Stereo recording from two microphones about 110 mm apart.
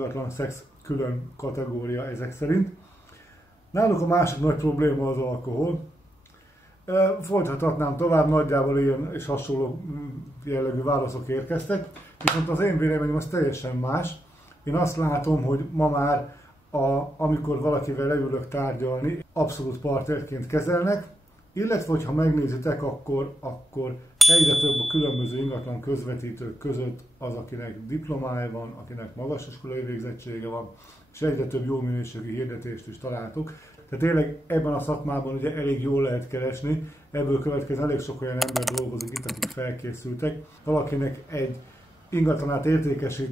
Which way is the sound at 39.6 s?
25° left (ahead or behind).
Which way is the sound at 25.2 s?
25° left (ahead or behind).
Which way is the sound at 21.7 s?
25° left (ahead or behind).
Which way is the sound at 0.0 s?
25° left (ahead or behind).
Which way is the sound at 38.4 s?
Centre (ahead or behind).